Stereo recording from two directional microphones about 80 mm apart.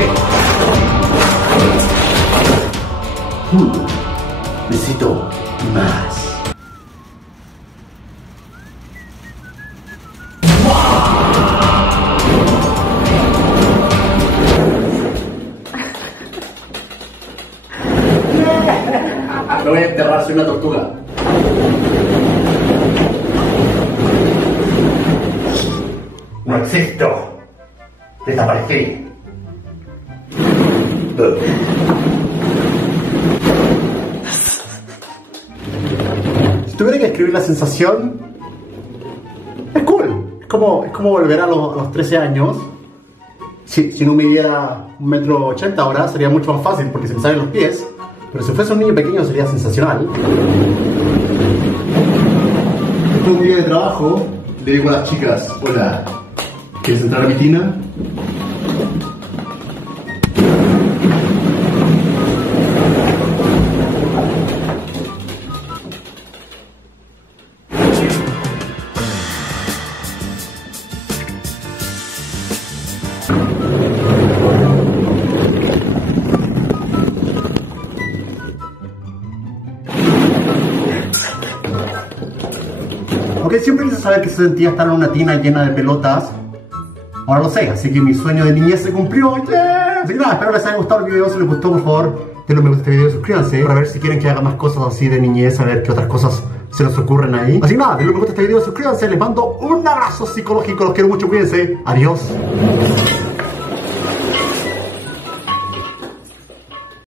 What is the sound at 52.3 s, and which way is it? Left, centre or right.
Vehicle, left.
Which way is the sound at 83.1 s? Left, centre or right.
Right.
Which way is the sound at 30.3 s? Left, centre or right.
Left.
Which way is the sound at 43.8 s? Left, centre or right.
Left.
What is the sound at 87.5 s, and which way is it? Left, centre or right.
A man's voice, right.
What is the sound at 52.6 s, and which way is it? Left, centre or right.
Train, right.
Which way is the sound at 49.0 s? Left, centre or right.
Centre.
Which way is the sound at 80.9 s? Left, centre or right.
Left.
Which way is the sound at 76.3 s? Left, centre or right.
Left.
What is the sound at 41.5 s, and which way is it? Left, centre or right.
Speech, centre.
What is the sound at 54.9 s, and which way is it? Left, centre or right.
Speech, left.